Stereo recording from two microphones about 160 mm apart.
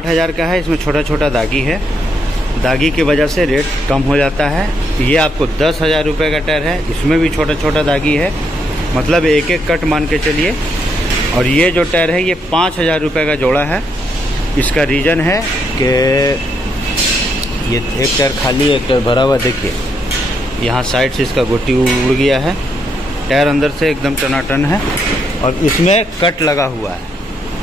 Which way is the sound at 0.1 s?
Centre (ahead or behind).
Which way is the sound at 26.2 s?
25° left (ahead or behind).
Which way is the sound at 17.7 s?
20° left (ahead or behind).